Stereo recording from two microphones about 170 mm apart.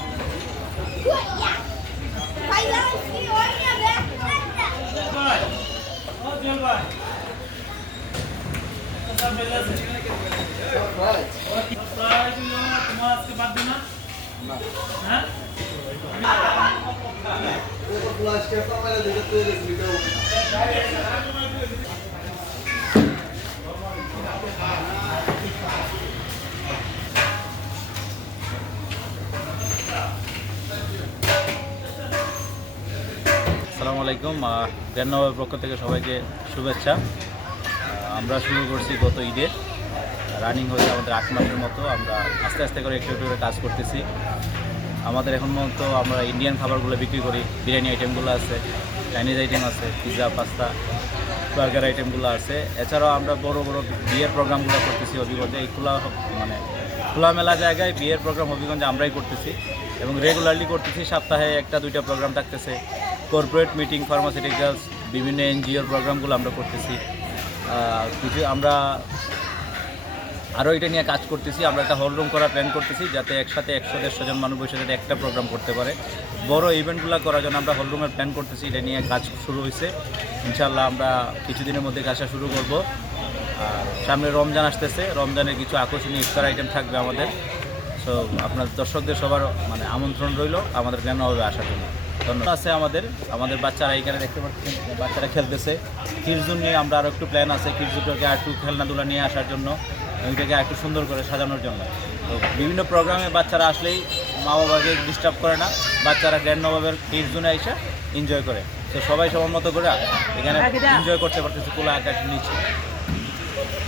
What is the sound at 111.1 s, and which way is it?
A man's voice, 10° right (ahead or behind).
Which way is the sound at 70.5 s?
Centre (ahead or behind).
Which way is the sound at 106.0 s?
5° right (ahead or behind).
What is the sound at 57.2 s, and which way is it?
Speech, 5° left (ahead or behind).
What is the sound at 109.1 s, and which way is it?
Speech, 5° right (ahead or behind).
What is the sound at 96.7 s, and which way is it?
A man's voice, 10° right (ahead or behind).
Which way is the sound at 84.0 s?
Centre (ahead or behind).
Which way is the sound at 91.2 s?
Centre (ahead or behind).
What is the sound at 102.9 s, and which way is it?
A man's voice, 10° right (ahead or behind).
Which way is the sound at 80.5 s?
Centre (ahead or behind).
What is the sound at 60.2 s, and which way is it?
Speech, centre (ahead or behind).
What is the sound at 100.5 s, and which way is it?
A man's voice, 5° right (ahead or behind).